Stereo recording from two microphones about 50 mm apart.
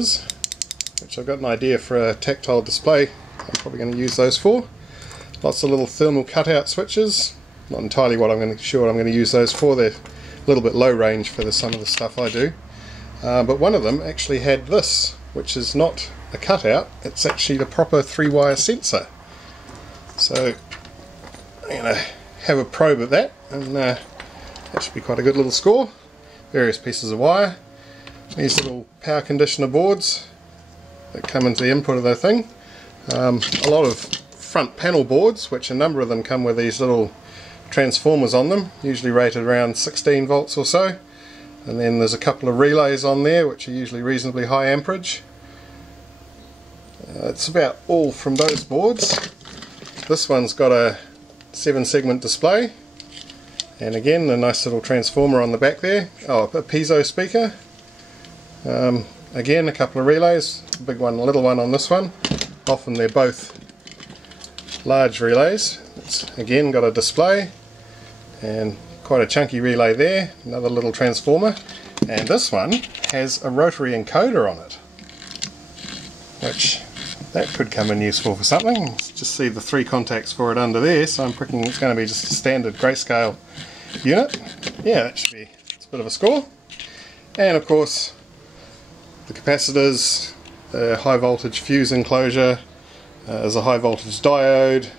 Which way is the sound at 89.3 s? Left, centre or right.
Centre.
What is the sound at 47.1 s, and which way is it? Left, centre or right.
Speech, centre.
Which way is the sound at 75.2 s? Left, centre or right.
Centre.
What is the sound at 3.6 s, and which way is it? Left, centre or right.
Speech, centre.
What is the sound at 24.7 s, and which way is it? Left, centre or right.
A man's voice, centre.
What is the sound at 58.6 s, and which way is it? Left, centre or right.
Speech, centre.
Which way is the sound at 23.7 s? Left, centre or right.
Centre.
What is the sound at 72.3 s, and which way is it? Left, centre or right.
Speech, centre.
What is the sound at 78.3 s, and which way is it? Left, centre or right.
Speech, centre.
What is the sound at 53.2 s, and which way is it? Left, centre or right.
Camera, centre.